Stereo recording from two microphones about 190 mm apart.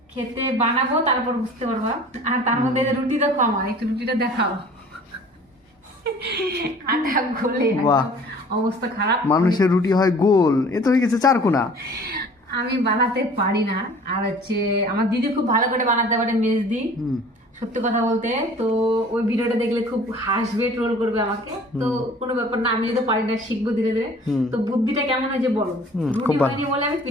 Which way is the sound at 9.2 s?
15° left (ahead or behind).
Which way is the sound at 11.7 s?
55° right (ahead or behind).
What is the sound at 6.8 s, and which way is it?
A woman's voice, 50° right (ahead or behind).